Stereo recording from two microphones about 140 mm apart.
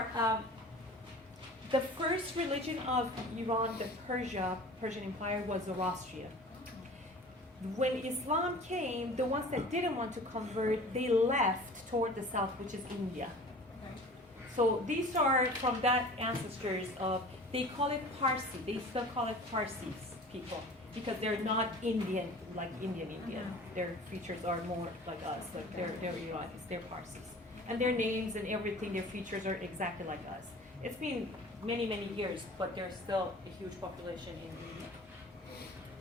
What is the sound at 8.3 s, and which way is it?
A woman's voice, 55° right (ahead or behind).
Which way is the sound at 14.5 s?
60° right (ahead or behind).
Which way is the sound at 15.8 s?
45° right (ahead or behind).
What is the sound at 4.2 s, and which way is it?
A woman's voice, 55° right (ahead or behind).